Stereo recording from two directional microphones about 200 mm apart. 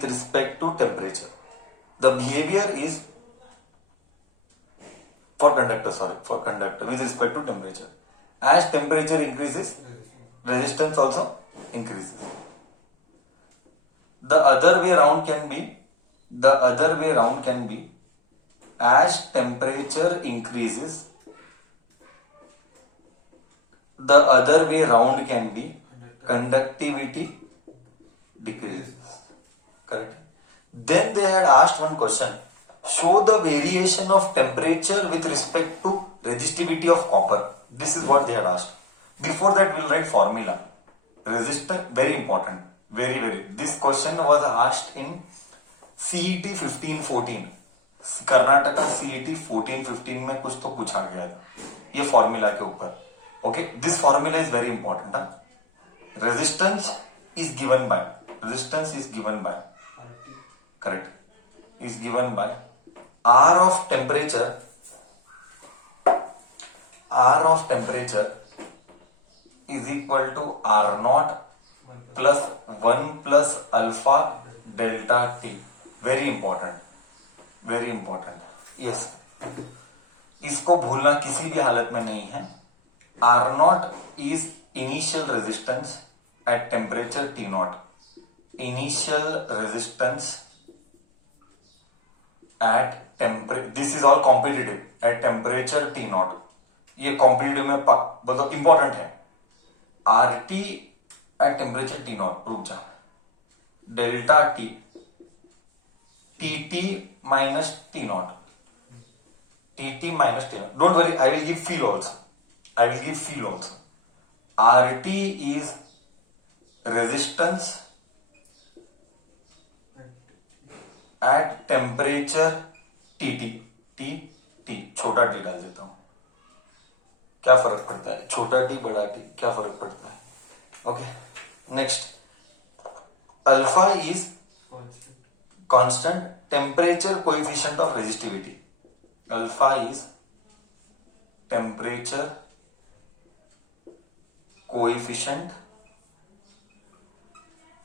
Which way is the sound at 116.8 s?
35° left (ahead or behind).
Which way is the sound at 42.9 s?
35° left (ahead or behind).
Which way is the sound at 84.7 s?
35° left (ahead or behind).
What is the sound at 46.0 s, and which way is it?
Speech, 35° left (ahead or behind).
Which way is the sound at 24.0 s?
35° left (ahead or behind).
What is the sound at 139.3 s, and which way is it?
Speech, 35° left (ahead or behind).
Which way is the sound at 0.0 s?
35° left (ahead or behind).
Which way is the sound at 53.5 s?
35° left (ahead or behind).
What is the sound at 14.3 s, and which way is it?
Speech, 35° left (ahead or behind).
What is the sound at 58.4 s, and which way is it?
Speech, 35° left (ahead or behind).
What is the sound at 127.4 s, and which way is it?
Speech, 35° left (ahead or behind).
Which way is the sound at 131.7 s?
35° left (ahead or behind).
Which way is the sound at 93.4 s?
35° left (ahead or behind).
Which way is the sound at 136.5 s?
35° left (ahead or behind).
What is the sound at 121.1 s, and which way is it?
Speech, 35° left (ahead or behind).